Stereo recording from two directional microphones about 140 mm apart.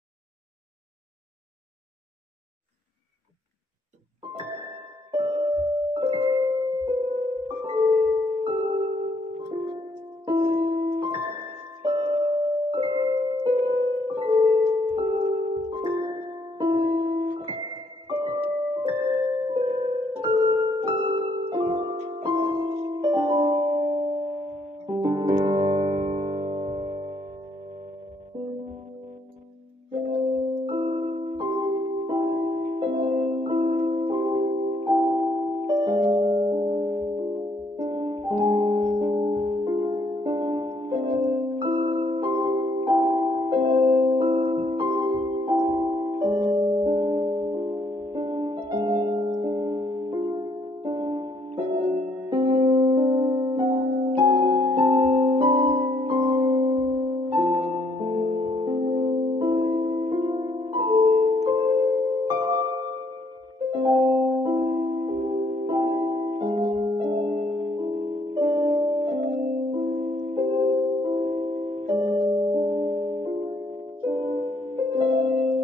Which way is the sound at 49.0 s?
25° right (ahead or behind).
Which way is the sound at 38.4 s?
30° right (ahead or behind).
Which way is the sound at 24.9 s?
30° right (ahead or behind).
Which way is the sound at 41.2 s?
45° right (ahead or behind).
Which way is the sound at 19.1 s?
35° right (ahead or behind).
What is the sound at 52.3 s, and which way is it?
Music, 35° right (ahead or behind).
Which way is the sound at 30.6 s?
40° right (ahead or behind).